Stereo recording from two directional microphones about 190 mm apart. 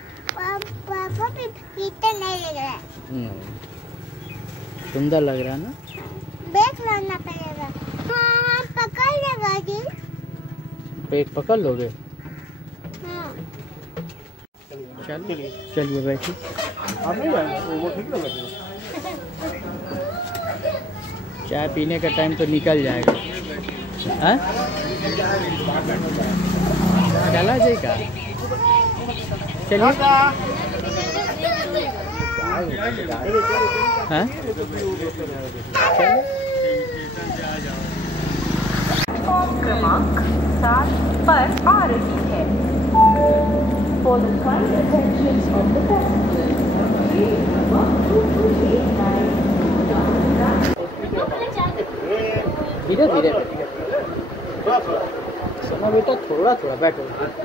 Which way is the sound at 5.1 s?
25° left (ahead or behind).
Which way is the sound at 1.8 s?
5° left (ahead or behind).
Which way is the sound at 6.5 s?
10° left (ahead or behind).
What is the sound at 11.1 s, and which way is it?
Speech, 20° left (ahead or behind).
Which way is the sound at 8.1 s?
10° left (ahead or behind).